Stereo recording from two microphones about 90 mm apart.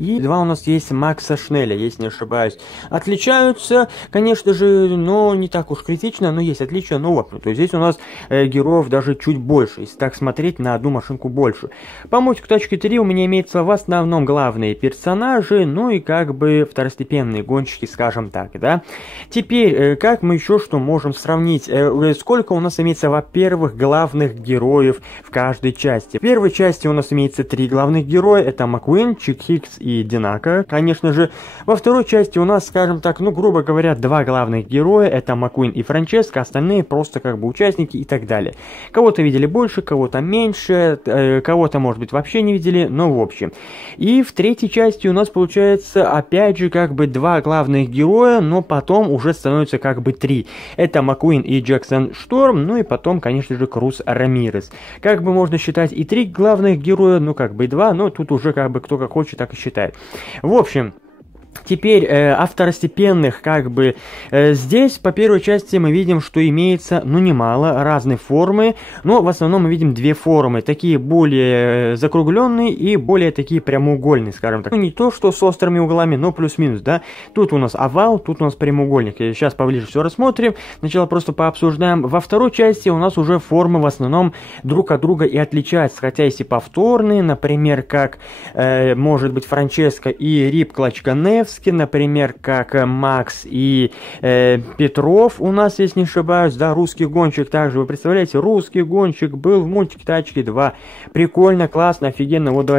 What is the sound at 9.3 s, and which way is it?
Speech, 40° left (ahead or behind).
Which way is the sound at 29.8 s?
20° left (ahead or behind).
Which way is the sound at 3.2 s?
75° left (ahead or behind).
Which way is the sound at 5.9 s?
45° left (ahead or behind).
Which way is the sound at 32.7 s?
50° left (ahead or behind).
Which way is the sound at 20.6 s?
25° left (ahead or behind).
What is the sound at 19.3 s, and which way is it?
Speech, 10° left (ahead or behind).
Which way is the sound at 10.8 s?
30° left (ahead or behind).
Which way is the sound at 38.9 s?
15° left (ahead or behind).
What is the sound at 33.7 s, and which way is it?
Speech, 15° left (ahead or behind).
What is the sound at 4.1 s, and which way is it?
Speech, 40° left (ahead or behind).